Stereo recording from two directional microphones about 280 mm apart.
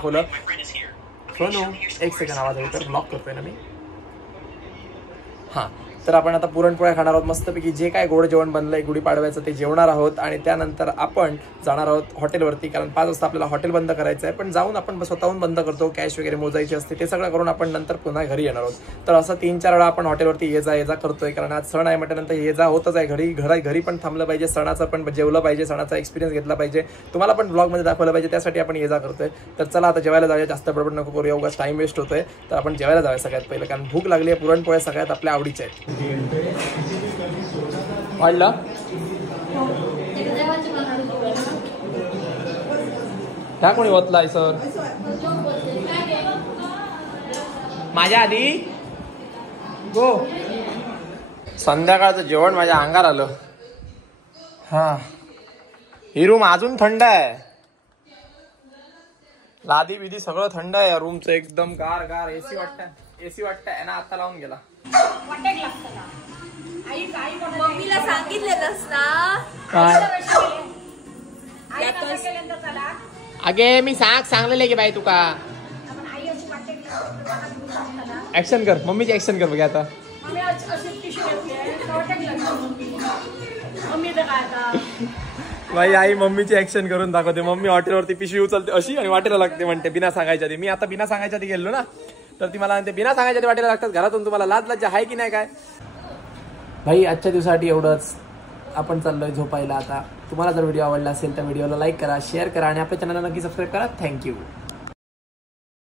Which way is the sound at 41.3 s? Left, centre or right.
Left.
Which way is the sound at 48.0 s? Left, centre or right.
Centre.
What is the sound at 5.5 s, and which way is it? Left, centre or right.
Speech, centre.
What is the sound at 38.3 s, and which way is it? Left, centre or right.
A man's voice, centre.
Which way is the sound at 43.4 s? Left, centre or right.
Left.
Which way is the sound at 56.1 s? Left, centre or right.
Centre.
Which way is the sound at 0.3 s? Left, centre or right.
Left.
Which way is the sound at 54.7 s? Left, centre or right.
Centre.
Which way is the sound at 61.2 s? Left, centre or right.
Right.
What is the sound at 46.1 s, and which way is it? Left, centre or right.
Chatter, left.